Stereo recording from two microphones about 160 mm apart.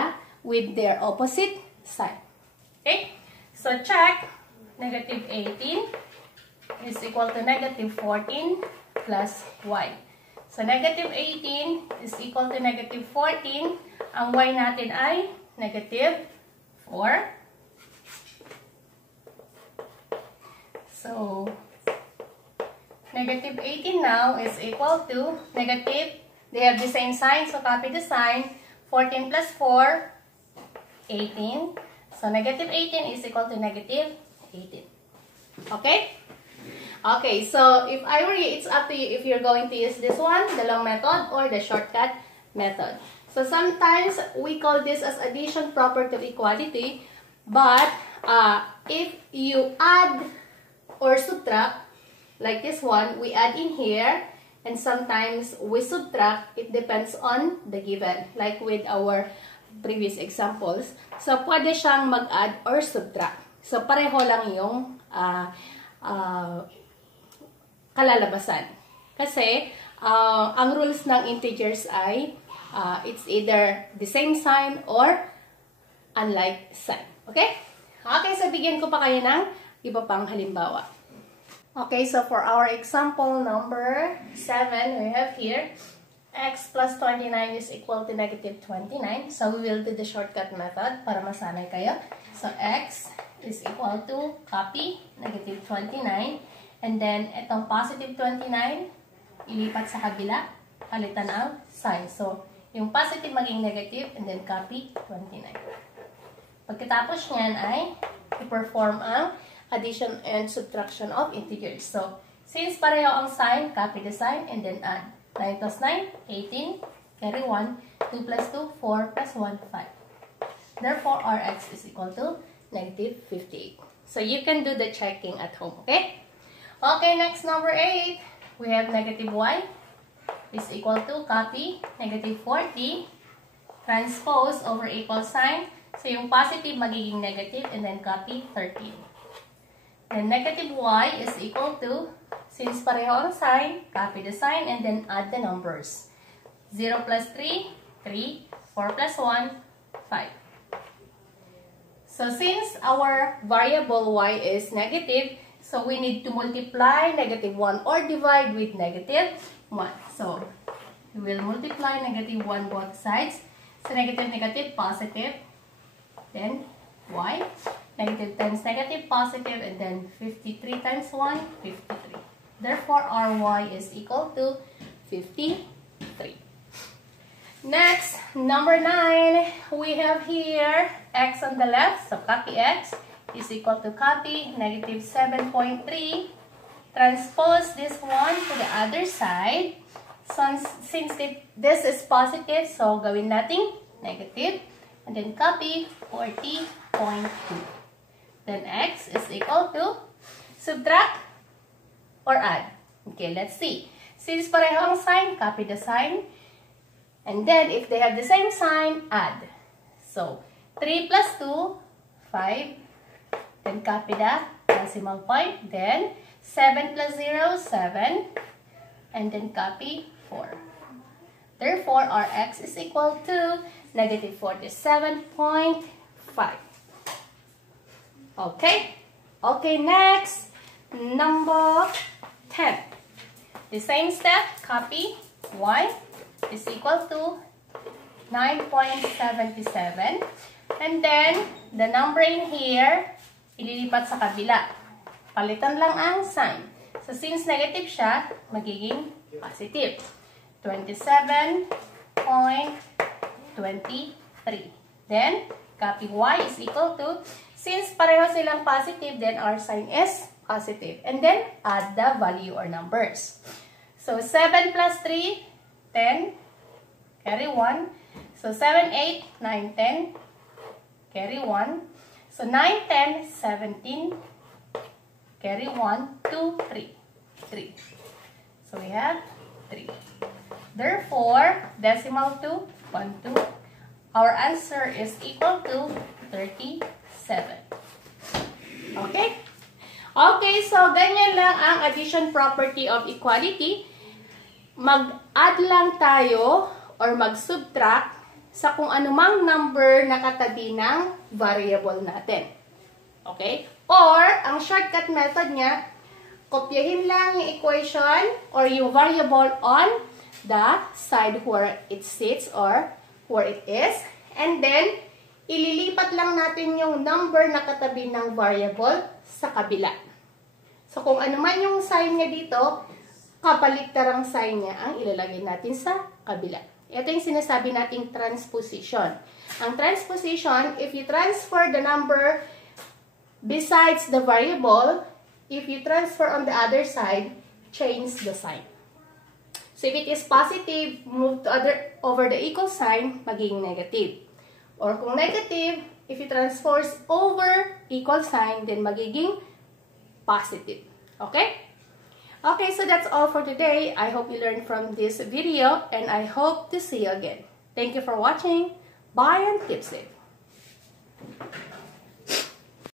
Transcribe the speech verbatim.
with their opposite side. Okay? So check. Negative eighteen is equal to negative fourteen plus y. So negative eighteen is equal to negative fourteen. Ang y natin ay negative four. So negative eighteen now is equal to negative. They have the same sign, so copy the sign. fourteen plus four, eighteen. So negative eighteen is equal to negative eighteen. Okay? Okay, so if I were you, it's up to you if you're going to use this one, the long method, or the shortcut method. So sometimes we call this as addition property of equality, but uh, if you add or subtract, like this one, we add in here, and sometimes we subtract. It depends on the given, like with our previous examples. So pwede siyang mag-add or subtract. So pareho lang yung uh, uh, kalalabasan. Kasi, uh, ang rules ng integers ay, uh, it's either the same sign or unlike sign. Okay? Okay, so bigyan ko pa kayo ng iba pang halimbawa. Okay, so for our example number seven, we have here, x plus twenty-nine is equal to negative twenty-nine. So we will do the shortcut method para masanay kayo. So x is equal to, copy, negative twenty-nine. And then, itong positive twenty-nine, ilipat sa kabila, palitan ang sign. So, yung positive maging negative, and then copy twenty-nine. Pagkatapos niyan ay, i-perform ang addition and subtraction of integers. So, since pareho ang sign, copy the sign, and then add. nine plus nine, eighteen, carry one, two plus two, four plus one, five. Therefore, our x is equal to negative fifty-eight. So, you can do the checking at home, okay? Okay, next number eight, we have negative y is equal to, copy, negative forty, transpose over equal sign. So, yung positive magiging negative, and then copy thirteen. Then, negative y is equal to, since pareho ang sign, copy the sign, and then add the numbers. zero plus three, three, four plus one, five. So, since our variable y is negative, so we need to multiply negative one or divide with negative one. So, we will multiply negative one both sides. So, negative, negative, positive. Then, y. Negative times negative, positive. And then, fifty-three times one, fifty-three. Therefore, our y is equal to fifty-three. Next, number nine. We have here x on the left. So, copy x is equal to, copy, negative seven point three. Transpose this one to the other side. So, since it, this is positive, so gawin natin negative. And then copy forty point two. then x is equal to subtract or add. Okay, let's see. Since pareho ang sign, copy the sign. And then, if they have the same sign, add. So, three plus two, five. Then, copy the decimal point. Then, seven plus zero, seven. And then, copy four. Therefore, our x is equal to negative forty-seven point five. Okay? Okay, next. Number ten. The same step, copy y is equal to nine point seven seven. And then, the number in here, ililipat sa kabila. Palitan lang ang sign. So, since negative siya, magiging positive. twenty-seven point two three. Then, copy y is equal to, since pareho silang positive, then our sign is positive. And then, add the value or numbers. So, seven plus three, ten. Carry one. So, seven, eight, nine, ten. Carry one. So, nine, ten, seventeen. Carry one, two, three. three. So, we have three. Therefore, decimal two, one, two. Our answer is equal to thirty-seven. Okay? Okay, so ganyan lang ang addition property of equality. Mag-add lang tayo or mag-subtract sa kung anumang number na katabi ng variable natin. Okay? Or, ang shortcut method niya, kopyahin lang yung equation or yung variable on the side where it sits or where it is. And then, ililipat lang natin yung number na katabi ng variable sa kabila. So, kung ano man yung sign niya dito, kapaliktarang sign niya ang ilalagay natin sa kabila. Ito yung sinasabi nating transposition. Ang transposition, if you transfer the number besides the variable, if you transfer on the other side, change the sign. So, if it is positive, move to other over the equal sign, magiging negative. Or kung negative, if you transpose over equal sign, then magiging positive. Okay? Okay, so that's all for today. I hope you learned from this video and I hope to see you again. Thank you for watching. Bye and keep safe.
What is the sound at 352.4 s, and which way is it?
A woman's voice, 25° left (ahead or behind).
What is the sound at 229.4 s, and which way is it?
A woman's voice, 20° left (ahead or behind).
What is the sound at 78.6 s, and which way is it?
A woman's voice, 30° left (ahead or behind).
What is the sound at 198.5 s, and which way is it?
A woman's voice, 5° left (ahead or behind).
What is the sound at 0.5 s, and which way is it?
Speech, 35° left (ahead or behind).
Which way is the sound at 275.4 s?
5° left (ahead or behind).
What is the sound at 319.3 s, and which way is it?
A woman's voice, 30° left (ahead or behind).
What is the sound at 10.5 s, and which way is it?
A woman's voice, 10° left (ahead or behind).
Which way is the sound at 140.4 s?
15° left (ahead or behind).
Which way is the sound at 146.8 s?
10° left (ahead or behind).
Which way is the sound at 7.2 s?
20° left (ahead or behind).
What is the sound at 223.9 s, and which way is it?
A woman's voice, 15° left (ahead or behind).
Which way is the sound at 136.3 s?
15° left (ahead or behind).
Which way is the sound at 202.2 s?
10° left (ahead or behind).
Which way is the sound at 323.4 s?
30° left (ahead or behind).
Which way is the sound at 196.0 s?
15° right (ahead or behind).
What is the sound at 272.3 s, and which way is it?
A woman's voice, 5° left (ahead or behind).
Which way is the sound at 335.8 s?
25° left (ahead or behind).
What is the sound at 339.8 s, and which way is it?
A woman's voice, 25° left (ahead or behind).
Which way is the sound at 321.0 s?
25° left (ahead or behind).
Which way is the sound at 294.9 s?
25° left (ahead or behind).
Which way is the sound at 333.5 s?
30° left (ahead or behind).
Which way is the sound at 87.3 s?
20° left (ahead or behind).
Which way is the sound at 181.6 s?
5° left (ahead or behind).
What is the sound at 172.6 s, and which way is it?
A woman's voice, 15° left (ahead or behind).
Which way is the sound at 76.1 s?
30° left (ahead or behind).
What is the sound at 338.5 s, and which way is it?
A woman's voice, 25° left (ahead or behind).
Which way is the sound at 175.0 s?
30° left (ahead or behind).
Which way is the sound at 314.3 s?
10° left (ahead or behind).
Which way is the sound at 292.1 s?
25° left (ahead or behind).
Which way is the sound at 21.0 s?
15° left (ahead or behind).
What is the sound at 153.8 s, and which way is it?
A woman's voice, 30° left (ahead or behind).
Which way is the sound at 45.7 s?
30° left (ahead or behind).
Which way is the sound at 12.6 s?
10° left (ahead or behind).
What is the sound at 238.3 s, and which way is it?
A woman's voice, 5° left (ahead or behind).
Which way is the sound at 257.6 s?
10° left (ahead or behind).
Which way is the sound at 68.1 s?
30° left (ahead or behind).